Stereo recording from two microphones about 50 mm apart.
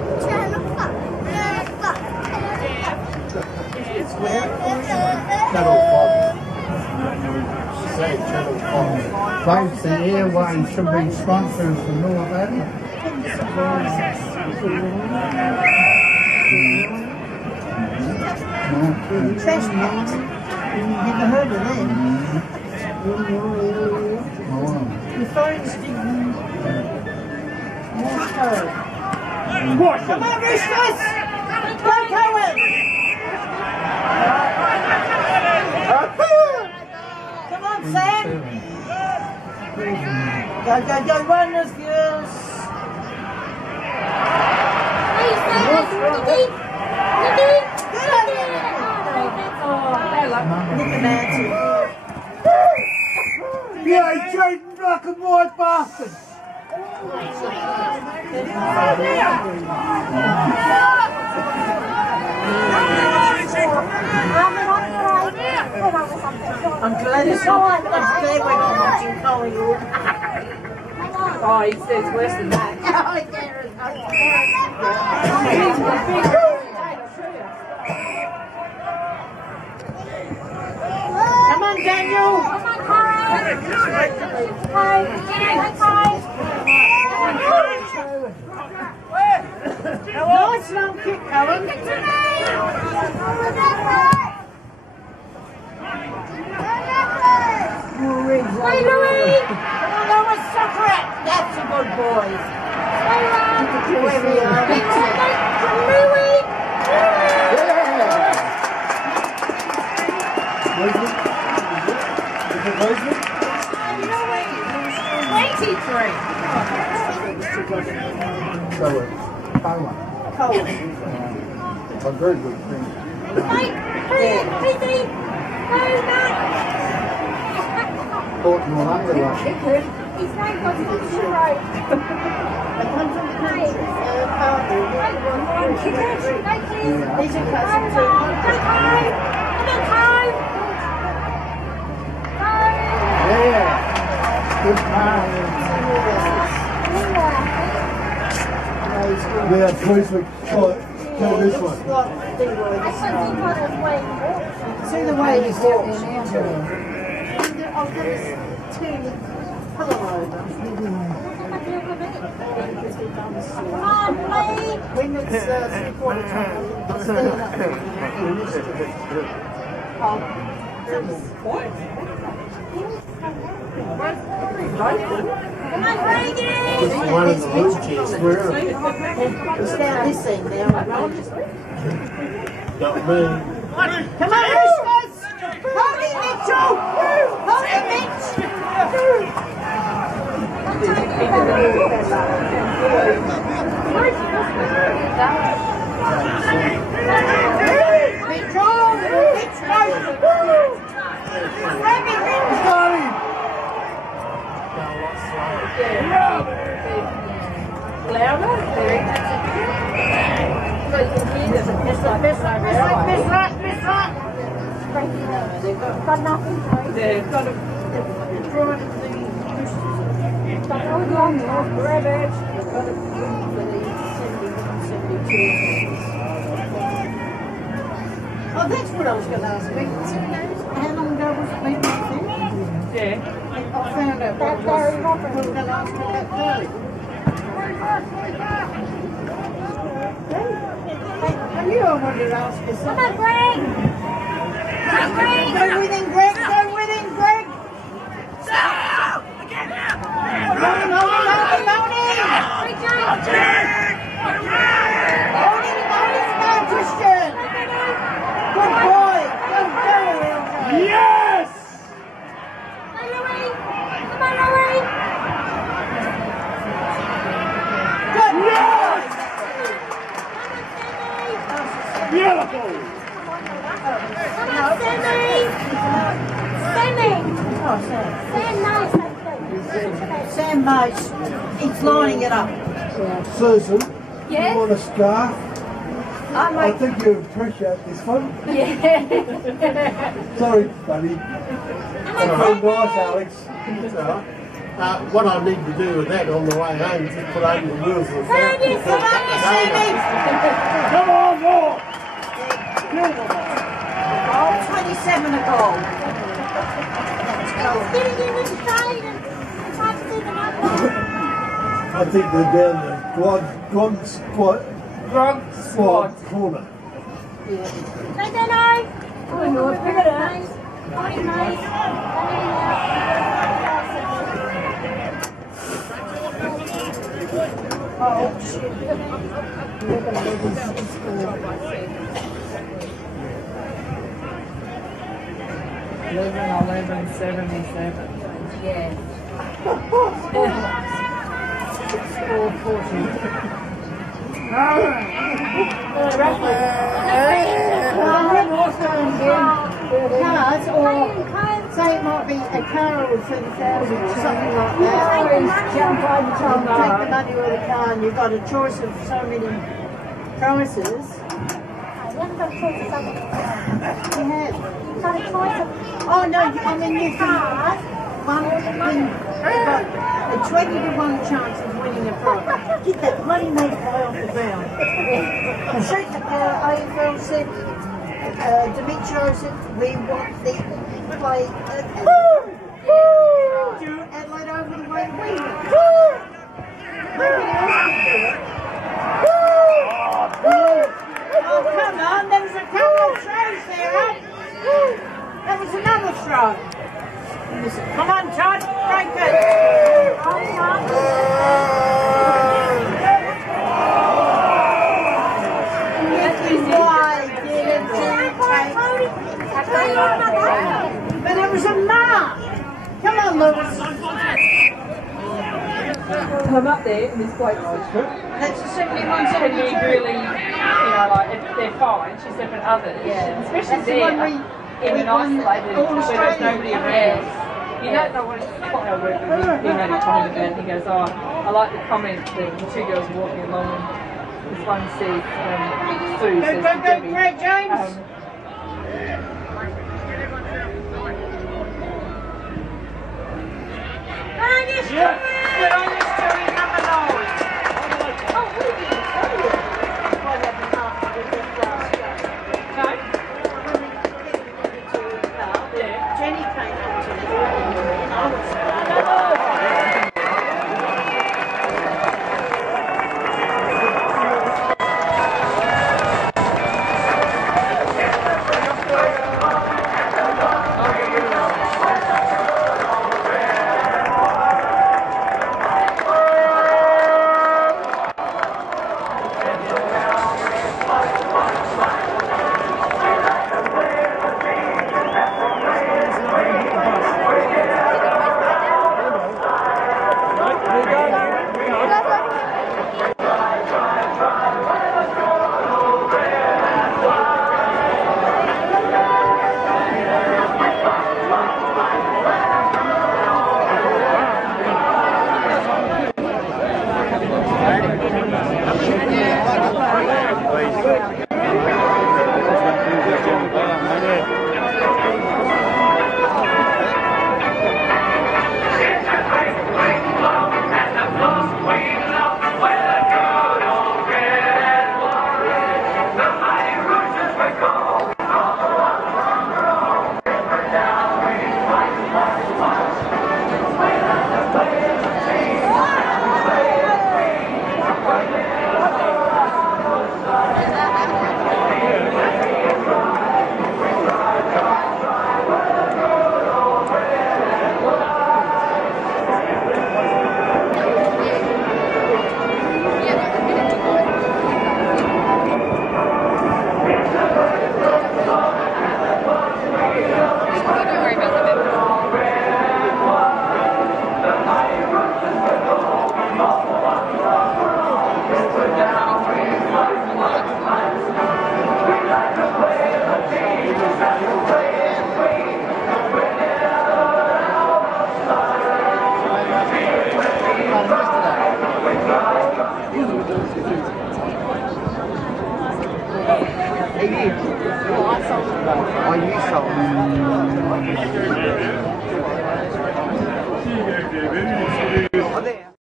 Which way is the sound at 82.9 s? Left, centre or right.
Centre.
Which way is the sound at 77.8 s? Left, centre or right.
Centre.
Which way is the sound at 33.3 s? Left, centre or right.
Centre.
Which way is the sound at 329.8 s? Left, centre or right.
Centre.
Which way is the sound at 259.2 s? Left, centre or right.
Centre.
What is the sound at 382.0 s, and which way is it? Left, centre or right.
Bird, right.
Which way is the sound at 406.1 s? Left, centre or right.
Centre.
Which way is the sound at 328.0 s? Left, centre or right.
Centre.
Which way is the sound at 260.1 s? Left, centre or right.
Centre.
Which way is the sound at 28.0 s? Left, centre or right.
Centre.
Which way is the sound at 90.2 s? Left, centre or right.
Centre.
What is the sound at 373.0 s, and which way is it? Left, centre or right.
Speech, centre.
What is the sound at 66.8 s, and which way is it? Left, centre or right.
Speech, centre.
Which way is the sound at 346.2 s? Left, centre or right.
Left.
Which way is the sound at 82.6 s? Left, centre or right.
Centre.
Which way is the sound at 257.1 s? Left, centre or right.
Left.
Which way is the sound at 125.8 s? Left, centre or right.
Centre.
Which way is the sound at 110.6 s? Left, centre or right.
Centre.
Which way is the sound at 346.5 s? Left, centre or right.
Right.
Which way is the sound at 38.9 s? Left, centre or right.
Centre.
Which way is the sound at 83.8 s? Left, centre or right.
Centre.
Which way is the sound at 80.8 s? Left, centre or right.
Centre.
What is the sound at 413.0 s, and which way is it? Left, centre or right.
Speech, centre.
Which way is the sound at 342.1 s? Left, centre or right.
Centre.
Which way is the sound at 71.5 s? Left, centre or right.
Centre.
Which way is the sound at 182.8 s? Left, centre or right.
Centre.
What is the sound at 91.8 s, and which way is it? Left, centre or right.
Speech, centre.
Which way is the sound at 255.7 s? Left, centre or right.
Left.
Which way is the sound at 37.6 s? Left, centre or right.
Centre.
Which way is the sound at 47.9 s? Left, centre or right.
Centre.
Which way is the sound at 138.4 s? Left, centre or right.
Left.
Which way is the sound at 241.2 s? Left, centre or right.
Centre.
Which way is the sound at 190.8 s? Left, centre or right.
Centre.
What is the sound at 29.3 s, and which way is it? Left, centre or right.
Chatter, centre.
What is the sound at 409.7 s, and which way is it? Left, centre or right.
Chatter, centre.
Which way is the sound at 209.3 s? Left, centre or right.
Centre.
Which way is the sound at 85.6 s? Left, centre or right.
Centre.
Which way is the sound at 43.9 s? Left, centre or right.
Centre.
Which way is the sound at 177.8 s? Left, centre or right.
Centre.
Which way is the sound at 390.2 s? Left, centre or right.
Right.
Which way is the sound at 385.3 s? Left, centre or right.
Centre.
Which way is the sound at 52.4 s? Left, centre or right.
Right.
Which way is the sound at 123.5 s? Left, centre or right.
Centre.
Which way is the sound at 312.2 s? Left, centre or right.
Centre.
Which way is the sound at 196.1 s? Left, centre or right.
Centre.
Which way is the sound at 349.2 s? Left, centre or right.
Centre.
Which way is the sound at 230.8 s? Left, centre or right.
Centre.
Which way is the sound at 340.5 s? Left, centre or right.
Centre.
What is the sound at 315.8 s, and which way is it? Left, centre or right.
A woman's voice, left.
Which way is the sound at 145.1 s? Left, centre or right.
Centre.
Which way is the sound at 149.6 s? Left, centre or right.
Centre.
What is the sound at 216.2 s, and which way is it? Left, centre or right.
Speech, centre.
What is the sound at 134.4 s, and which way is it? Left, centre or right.
Speech, centre.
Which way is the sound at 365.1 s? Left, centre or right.
Centre.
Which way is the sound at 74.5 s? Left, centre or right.
Centre.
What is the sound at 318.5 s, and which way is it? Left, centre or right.
Speech, centre.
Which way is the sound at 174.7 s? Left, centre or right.
Centre.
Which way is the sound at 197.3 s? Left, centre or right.
Centre.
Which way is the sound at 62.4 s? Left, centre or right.
Centre.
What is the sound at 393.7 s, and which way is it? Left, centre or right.
Chatter, centre.